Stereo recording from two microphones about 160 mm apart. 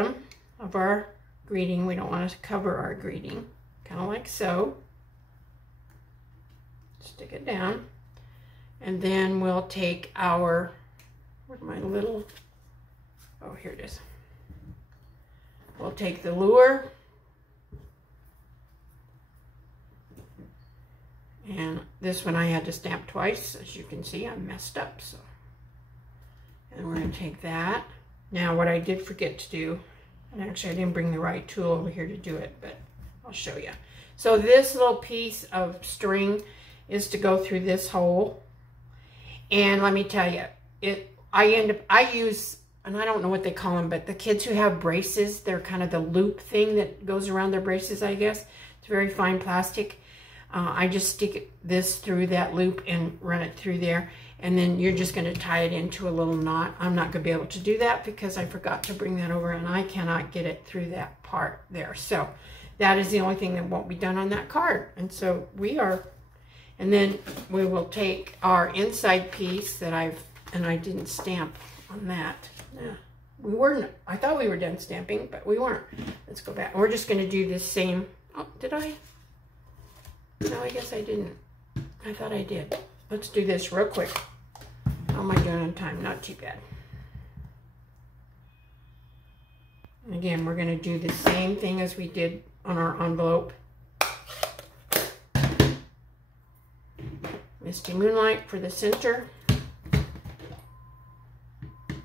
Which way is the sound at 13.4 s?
Centre (ahead or behind).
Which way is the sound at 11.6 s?
10° right (ahead or behind).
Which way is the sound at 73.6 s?
25° right (ahead or behind).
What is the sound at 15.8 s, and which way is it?
Speech, 15° right (ahead or behind).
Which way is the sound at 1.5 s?
Centre (ahead or behind).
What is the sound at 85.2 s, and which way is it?
Speech, 20° right (ahead or behind).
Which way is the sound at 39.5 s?
5° right (ahead or behind).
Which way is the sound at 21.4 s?
10° right (ahead or behind).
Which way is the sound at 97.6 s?
10° right (ahead or behind).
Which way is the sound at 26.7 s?
15° right (ahead or behind).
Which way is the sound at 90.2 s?
10° right (ahead or behind).